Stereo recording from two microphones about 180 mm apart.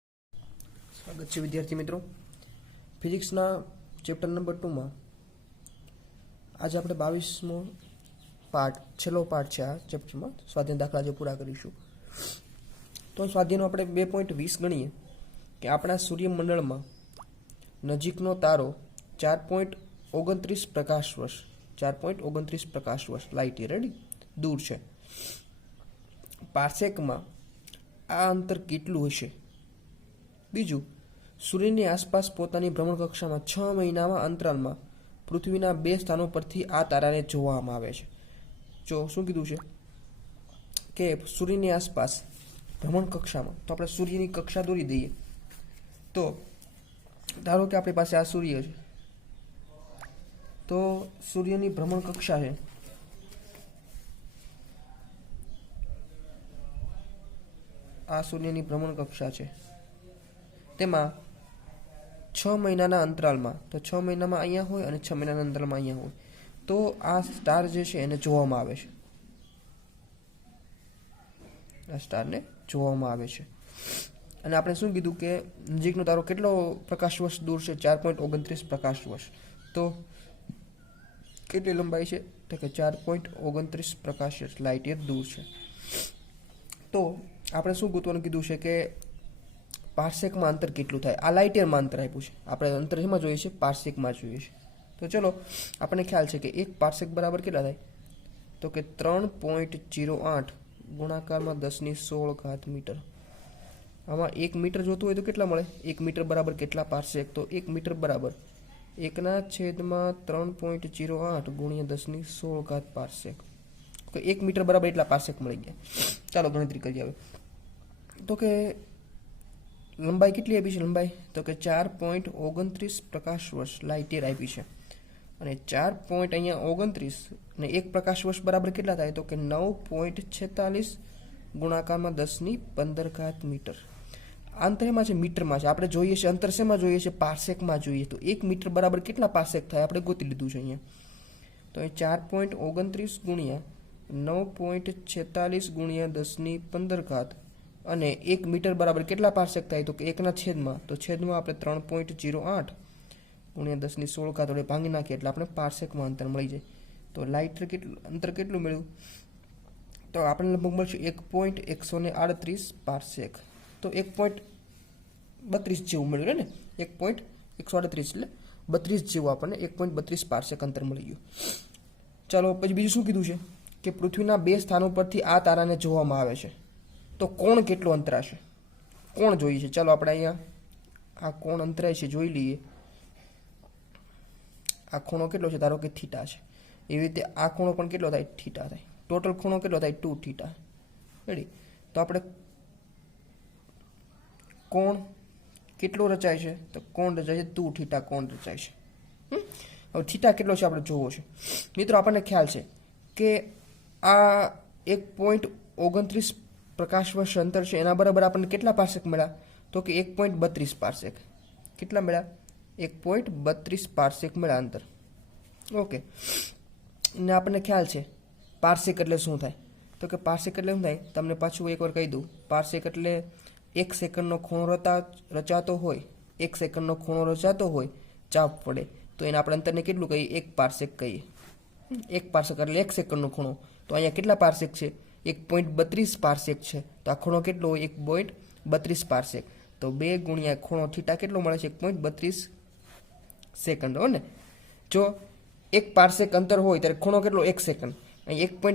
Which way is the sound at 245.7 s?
35° left (ahead or behind).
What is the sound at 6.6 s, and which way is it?
Speech, 25° left (ahead or behind).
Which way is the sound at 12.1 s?
20° left (ahead or behind).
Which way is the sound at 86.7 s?
55° left (ahead or behind).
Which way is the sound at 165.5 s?
35° left (ahead or behind).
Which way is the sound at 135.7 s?
40° left (ahead or behind).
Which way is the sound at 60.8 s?
50° left (ahead or behind).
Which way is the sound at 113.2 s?
40° left (ahead or behind).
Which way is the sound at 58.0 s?
50° left (ahead or behind).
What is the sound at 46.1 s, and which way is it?
Speech, 50° left (ahead or behind).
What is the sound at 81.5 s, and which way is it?
A man's voice, 45° left (ahead or behind).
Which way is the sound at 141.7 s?
45° left (ahead or behind).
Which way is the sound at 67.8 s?
50° left (ahead or behind).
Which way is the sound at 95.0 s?
50° left (ahead or behind).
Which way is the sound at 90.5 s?
40° left (ahead or behind).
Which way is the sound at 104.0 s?
45° left (ahead or behind).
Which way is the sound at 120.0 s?
45° left (ahead or behind).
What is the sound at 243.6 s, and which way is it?
Speech, 40° left (ahead or behind).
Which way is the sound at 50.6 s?
55° left (ahead or behind).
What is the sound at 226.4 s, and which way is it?
Speech, 35° left (ahead or behind).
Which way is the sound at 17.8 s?
35° left (ahead or behind).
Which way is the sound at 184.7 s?
45° left (ahead or behind).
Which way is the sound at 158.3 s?
45° left (ahead or behind).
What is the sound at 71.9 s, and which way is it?
A man's voice, 50° left (ahead or behind).